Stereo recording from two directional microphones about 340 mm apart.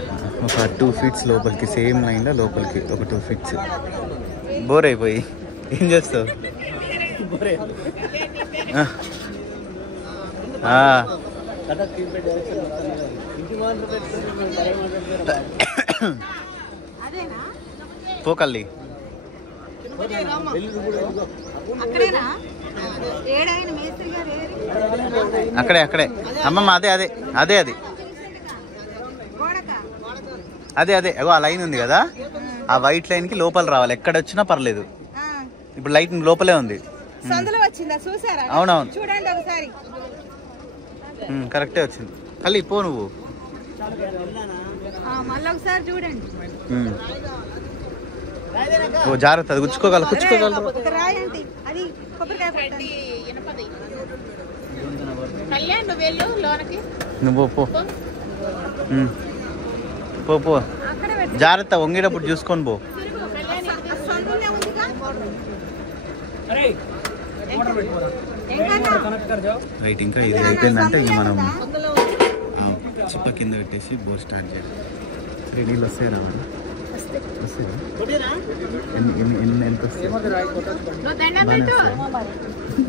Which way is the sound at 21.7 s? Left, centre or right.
Right.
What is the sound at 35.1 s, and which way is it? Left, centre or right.
Boat, right.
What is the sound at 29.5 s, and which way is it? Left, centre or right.
Vehicle, right.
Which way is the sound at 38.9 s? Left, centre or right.
Right.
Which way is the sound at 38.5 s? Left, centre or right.
Centre.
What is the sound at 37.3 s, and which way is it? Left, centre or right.
Speech, right.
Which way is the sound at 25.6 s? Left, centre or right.
Centre.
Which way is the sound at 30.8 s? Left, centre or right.
Centre.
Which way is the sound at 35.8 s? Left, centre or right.
Centre.